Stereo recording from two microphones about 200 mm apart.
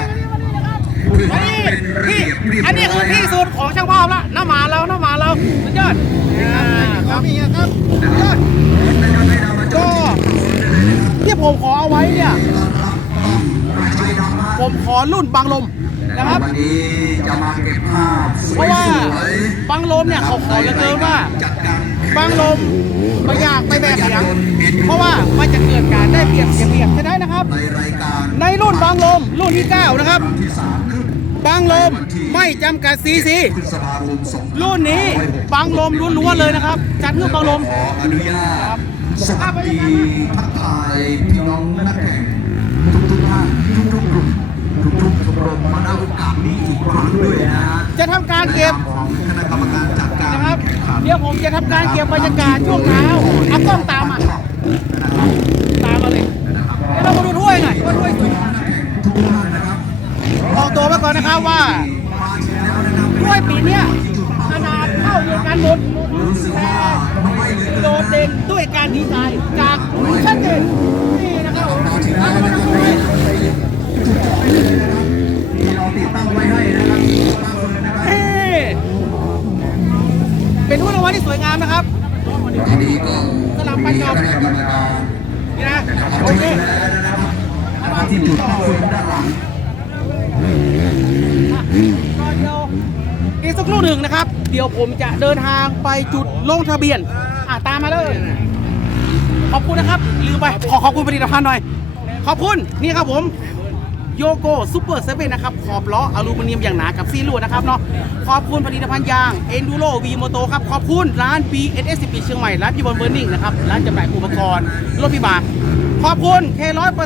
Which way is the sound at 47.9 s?
20° left (ahead or behind).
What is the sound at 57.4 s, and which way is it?
Hubbub, centre (ahead or behind).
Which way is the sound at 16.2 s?
10° right (ahead or behind).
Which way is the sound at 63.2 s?
10° right (ahead or behind).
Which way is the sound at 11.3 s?
15° right (ahead or behind).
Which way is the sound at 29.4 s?
55° left (ahead or behind).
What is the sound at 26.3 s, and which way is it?
Speech, 10° left (ahead or behind).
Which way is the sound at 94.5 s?
10° left (ahead or behind).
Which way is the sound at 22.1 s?
10° left (ahead or behind).